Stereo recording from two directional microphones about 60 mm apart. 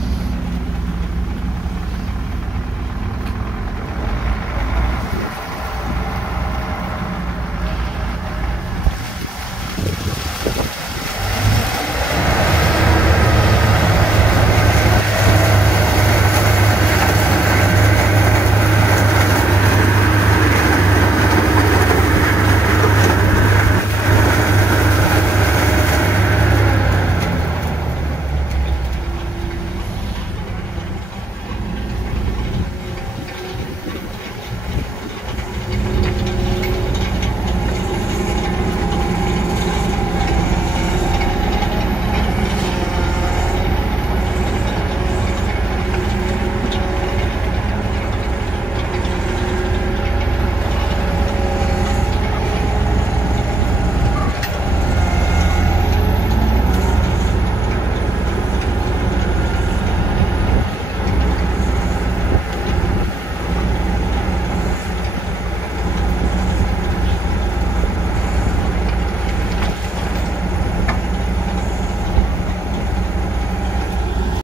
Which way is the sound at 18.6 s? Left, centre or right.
Left.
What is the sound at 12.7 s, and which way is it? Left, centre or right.
Vehicle, centre.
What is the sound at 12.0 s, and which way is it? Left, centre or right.
Vehicle, left.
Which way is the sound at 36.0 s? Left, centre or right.
Left.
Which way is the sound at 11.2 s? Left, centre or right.
Centre.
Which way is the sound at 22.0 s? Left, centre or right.
Left.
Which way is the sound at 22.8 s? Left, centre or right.
Left.